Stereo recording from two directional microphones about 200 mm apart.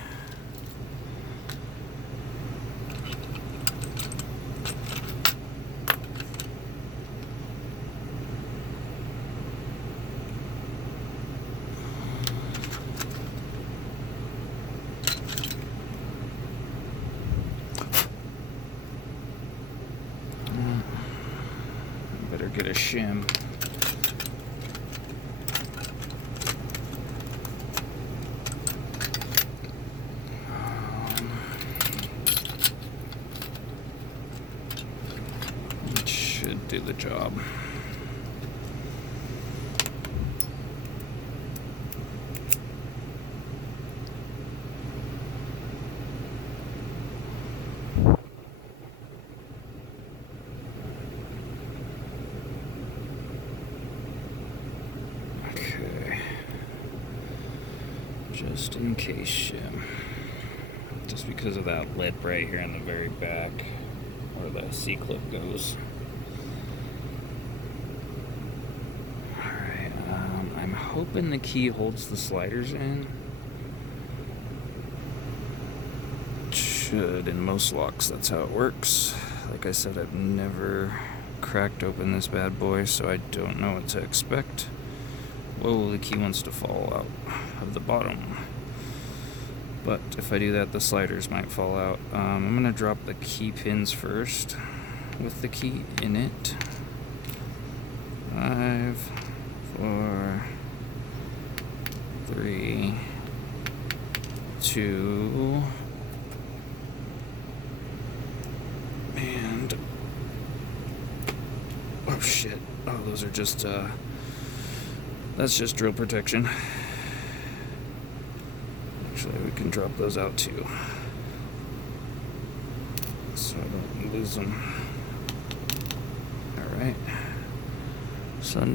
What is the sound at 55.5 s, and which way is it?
Vehicle, 60° left (ahead or behind).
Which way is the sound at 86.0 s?
60° left (ahead or behind).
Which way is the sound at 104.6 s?
60° left (ahead or behind).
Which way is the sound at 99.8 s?
55° left (ahead or behind).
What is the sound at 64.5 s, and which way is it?
Speech, 35° left (ahead or behind).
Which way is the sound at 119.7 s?
60° left (ahead or behind).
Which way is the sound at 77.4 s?
65° left (ahead or behind).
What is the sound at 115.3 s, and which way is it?
Speech, 60° left (ahead or behind).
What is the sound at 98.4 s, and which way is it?
Speech, 55° left (ahead or behind).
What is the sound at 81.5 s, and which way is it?
Speech, 55° left (ahead or behind).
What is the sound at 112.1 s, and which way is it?
Speech, 60° left (ahead or behind).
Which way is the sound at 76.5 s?
65° left (ahead or behind).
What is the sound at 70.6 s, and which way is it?
Speech, 60° left (ahead or behind).